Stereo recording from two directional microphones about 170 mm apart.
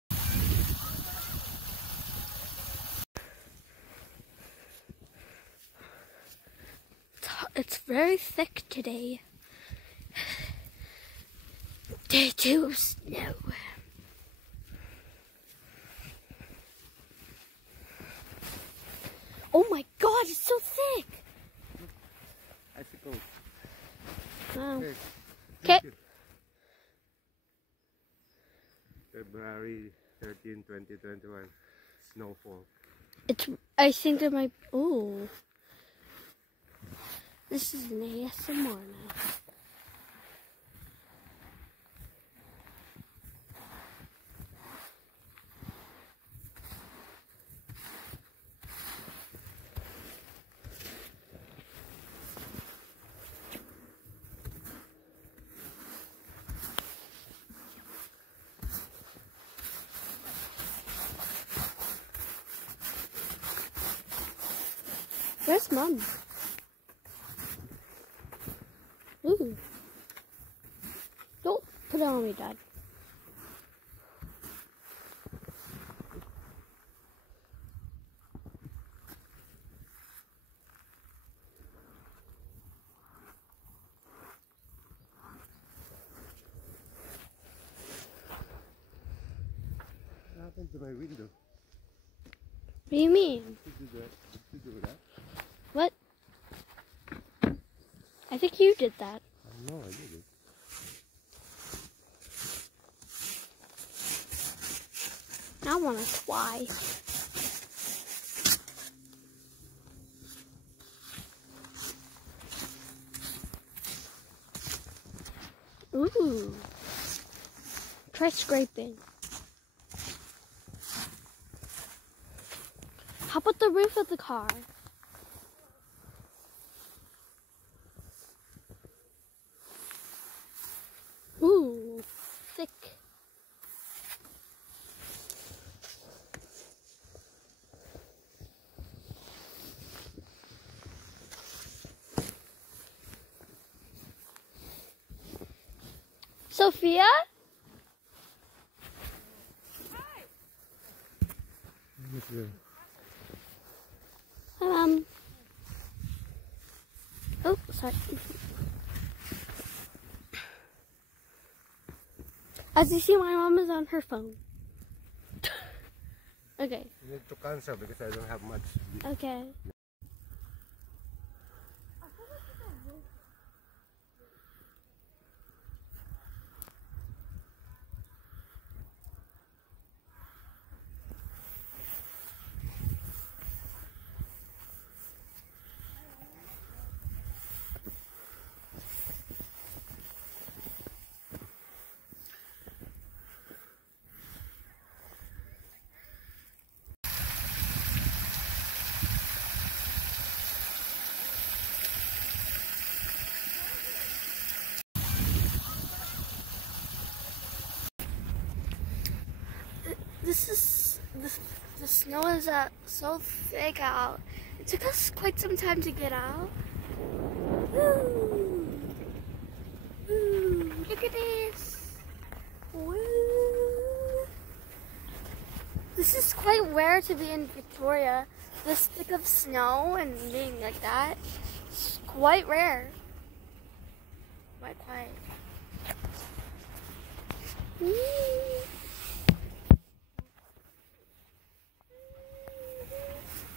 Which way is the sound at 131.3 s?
5° left (ahead or behind).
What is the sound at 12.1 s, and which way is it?
Speech, centre (ahead or behind).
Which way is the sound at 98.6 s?
10° left (ahead or behind).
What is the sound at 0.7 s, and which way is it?
Honk, 35° left (ahead or behind).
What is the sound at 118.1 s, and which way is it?
Speech, 15° left (ahead or behind).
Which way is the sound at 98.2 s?
20° left (ahead or behind).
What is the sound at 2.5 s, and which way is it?
Water, 30° left (ahead or behind).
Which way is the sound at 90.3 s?
15° left (ahead or behind).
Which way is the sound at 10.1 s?
Centre (ahead or behind).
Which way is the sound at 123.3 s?
5° left (ahead or behind).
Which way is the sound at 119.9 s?
5° right (ahead or behind).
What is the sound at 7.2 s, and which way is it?
Speech, 5° right (ahead or behind).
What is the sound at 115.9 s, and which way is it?
Speech, 10° left (ahead or behind).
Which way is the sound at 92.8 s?
5° left (ahead or behind).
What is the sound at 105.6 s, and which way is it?
Speech, 5° left (ahead or behind).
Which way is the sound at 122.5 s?
5° right (ahead or behind).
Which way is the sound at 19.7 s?
35° right (ahead or behind).